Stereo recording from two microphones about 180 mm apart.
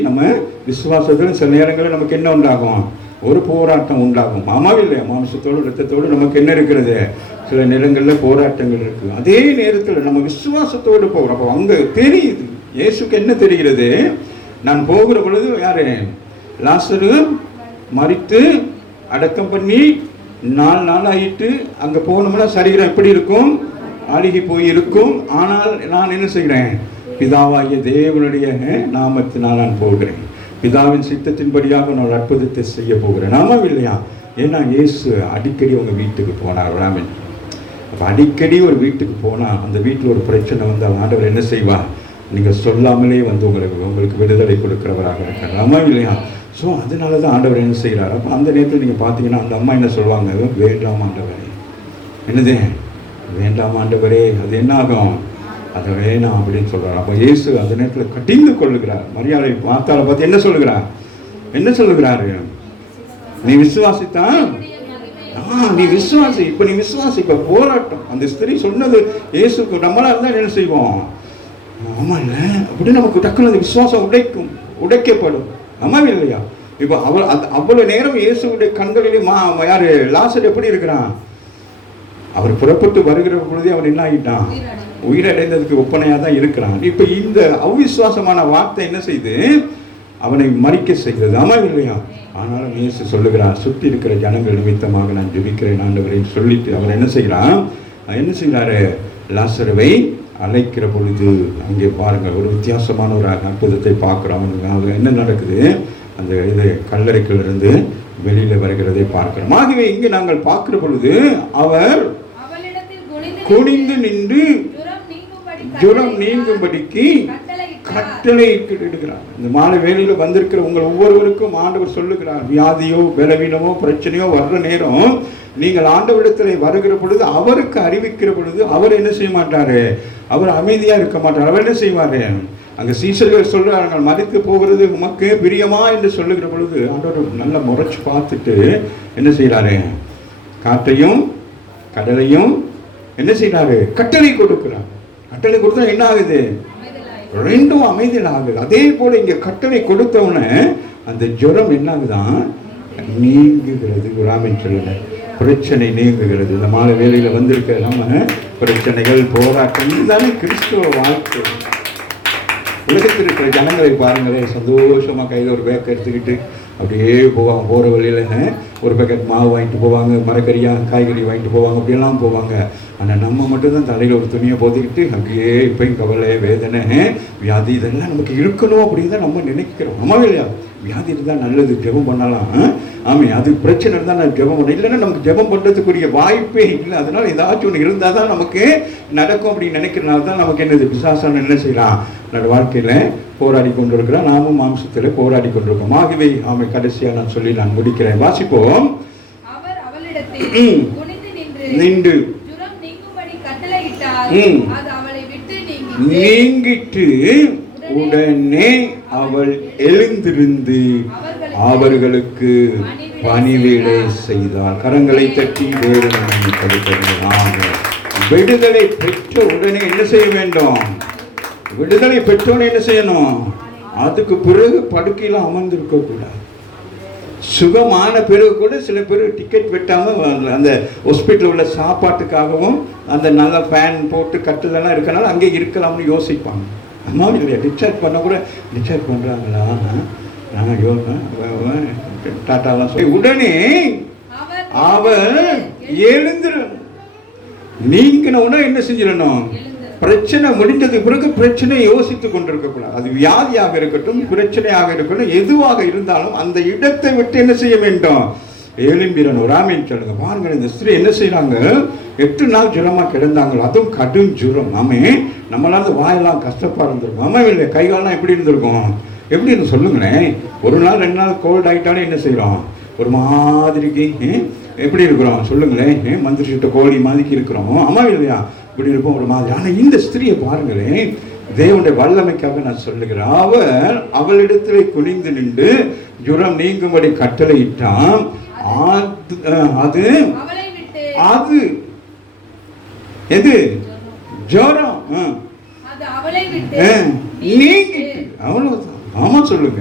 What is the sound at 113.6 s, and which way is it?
A man's voice, 55° left (ahead or behind).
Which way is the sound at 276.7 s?
55° left (ahead or behind).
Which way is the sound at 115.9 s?
55° left (ahead or behind).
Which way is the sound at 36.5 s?
55° left (ahead or behind).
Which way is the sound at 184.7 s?
55° left (ahead or behind).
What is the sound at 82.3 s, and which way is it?
A man's voice, 55° left (ahead or behind).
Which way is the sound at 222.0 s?
60° left (ahead or behind).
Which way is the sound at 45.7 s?
55° left (ahead or behind).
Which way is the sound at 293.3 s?
55° left (ahead or behind).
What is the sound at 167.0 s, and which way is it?
A man's voice, 55° left (ahead or behind).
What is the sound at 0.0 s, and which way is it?
A man's voice, 55° left (ahead or behind).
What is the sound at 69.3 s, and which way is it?
A man's voice, 55° left (ahead or behind).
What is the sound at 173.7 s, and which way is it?
A man's voice, 55° left (ahead or behind).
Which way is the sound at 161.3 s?
15° left (ahead or behind).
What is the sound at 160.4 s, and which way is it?
Speech, 45° right (ahead or behind).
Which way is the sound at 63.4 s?
55° left (ahead or behind).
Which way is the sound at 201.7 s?
55° left (ahead or behind).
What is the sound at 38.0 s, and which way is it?
A man's voice, 55° left (ahead or behind).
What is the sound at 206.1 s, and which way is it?
Speech, 55° left (ahead or behind).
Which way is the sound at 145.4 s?
55° left (ahead or behind).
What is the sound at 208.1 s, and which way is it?
A man's voice, 55° left (ahead or behind).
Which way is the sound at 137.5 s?
55° left (ahead or behind).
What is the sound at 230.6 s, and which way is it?
Speech, 55° left (ahead or behind).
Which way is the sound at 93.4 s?
55° left (ahead or behind).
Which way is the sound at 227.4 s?
55° left (ahead or behind).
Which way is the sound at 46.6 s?
55° left (ahead or behind).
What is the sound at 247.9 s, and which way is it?
Speech, 55° left (ahead or behind).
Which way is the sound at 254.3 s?
55° left (ahead or behind).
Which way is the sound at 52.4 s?
55° left (ahead or behind).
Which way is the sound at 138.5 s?
55° left (ahead or behind).